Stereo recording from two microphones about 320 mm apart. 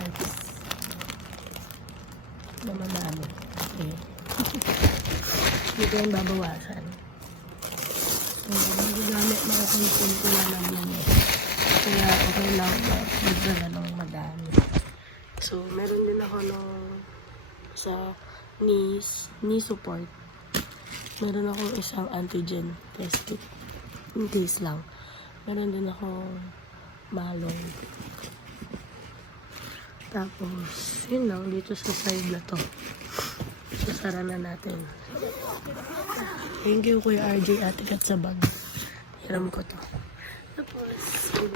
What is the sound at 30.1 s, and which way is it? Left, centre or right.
Speech, centre.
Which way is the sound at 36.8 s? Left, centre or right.
Left.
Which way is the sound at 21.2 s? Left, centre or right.
Centre.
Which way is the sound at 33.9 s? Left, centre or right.
Centre.